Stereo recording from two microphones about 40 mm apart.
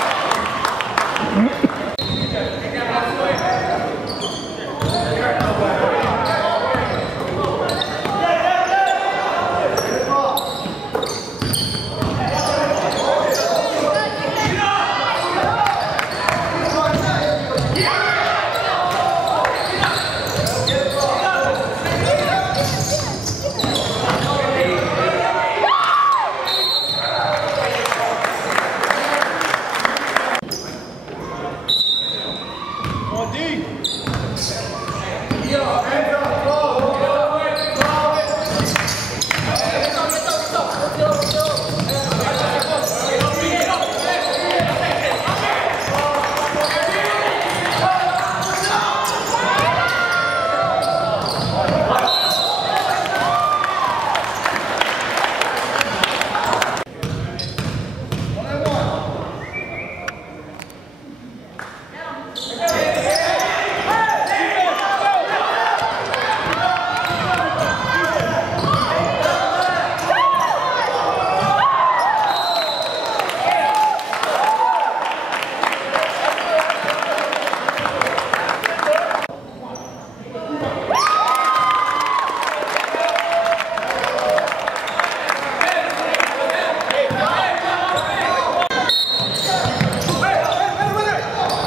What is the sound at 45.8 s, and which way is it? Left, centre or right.
Basketball bounce, centre.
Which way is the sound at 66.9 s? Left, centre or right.
Centre.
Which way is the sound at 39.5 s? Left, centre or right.
Centre.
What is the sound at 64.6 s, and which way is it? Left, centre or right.
Basketball bounce, left.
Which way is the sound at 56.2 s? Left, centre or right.
Centre.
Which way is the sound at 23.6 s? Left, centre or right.
Centre.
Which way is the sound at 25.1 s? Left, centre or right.
Centre.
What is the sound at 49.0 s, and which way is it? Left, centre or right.
Basketball bounce, centre.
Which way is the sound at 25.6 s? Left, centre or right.
Left.